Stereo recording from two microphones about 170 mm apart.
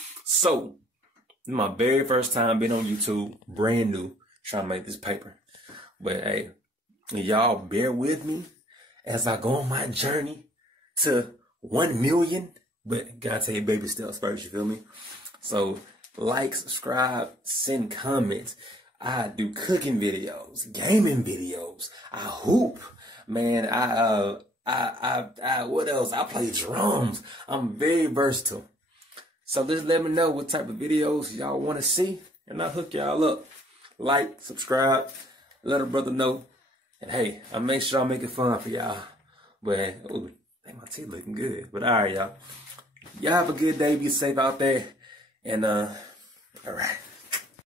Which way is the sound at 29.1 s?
30° right (ahead or behind).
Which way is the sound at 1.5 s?
40° right (ahead or behind).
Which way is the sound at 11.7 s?
25° right (ahead or behind).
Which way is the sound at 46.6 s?
15° right (ahead or behind).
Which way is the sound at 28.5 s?
20° right (ahead or behind).